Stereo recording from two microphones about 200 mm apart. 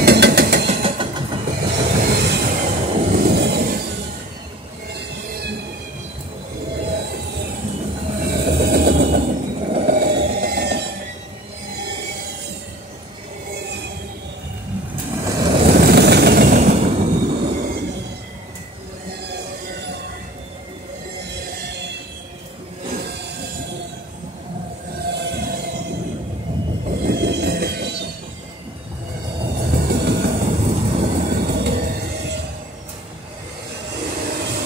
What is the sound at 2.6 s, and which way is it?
Vehicle, 40° right (ahead or behind).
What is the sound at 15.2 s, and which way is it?
Vehicle, 20° right (ahead or behind).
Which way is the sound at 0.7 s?
25° right (ahead or behind).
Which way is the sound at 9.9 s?
55° right (ahead or behind).